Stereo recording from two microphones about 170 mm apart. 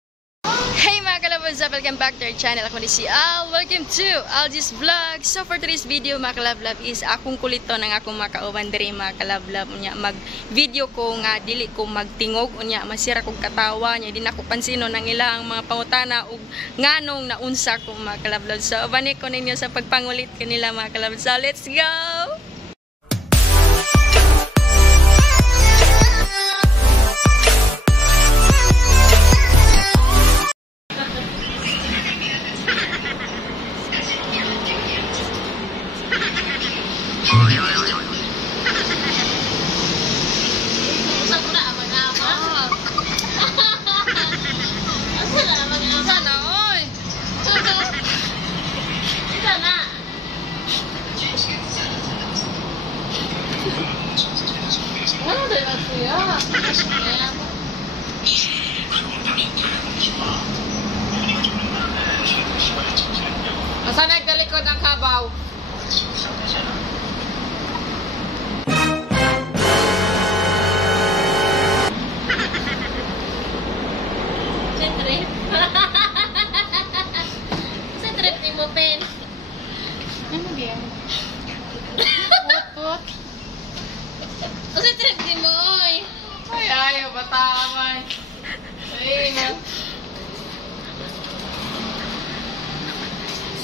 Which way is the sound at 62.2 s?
20° left (ahead or behind).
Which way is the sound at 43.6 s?
30° left (ahead or behind).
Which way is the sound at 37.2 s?
Centre (ahead or behind).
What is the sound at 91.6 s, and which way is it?
Vehicle, centre (ahead or behind).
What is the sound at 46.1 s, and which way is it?
Music, 20° right (ahead or behind).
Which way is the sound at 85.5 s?
45° right (ahead or behind).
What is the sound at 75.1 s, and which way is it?
Chatter, 75° right (ahead or behind).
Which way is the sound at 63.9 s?
20° right (ahead or behind).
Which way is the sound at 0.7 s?
5° right (ahead or behind).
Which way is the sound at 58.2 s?
40° right (ahead or behind).